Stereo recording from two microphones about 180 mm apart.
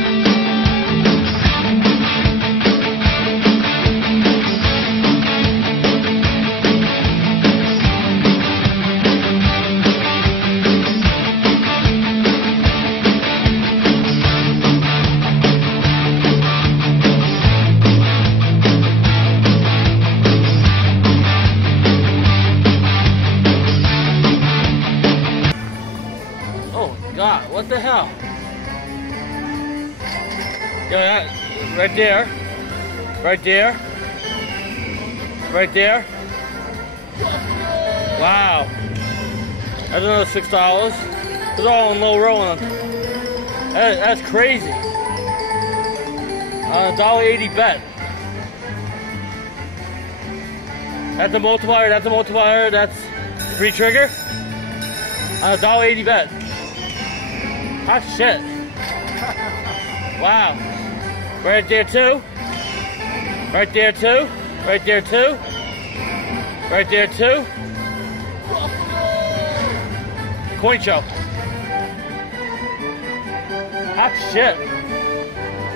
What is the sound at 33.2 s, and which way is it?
Speech, 80° left.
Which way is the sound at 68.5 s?
70° right (ahead or behind).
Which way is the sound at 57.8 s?
90° left.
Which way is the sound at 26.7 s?
80° left.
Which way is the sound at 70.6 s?
90° left.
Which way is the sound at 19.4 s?
Centre (ahead or behind).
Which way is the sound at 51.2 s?
90° left.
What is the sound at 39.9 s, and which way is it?
Speech, 90° left.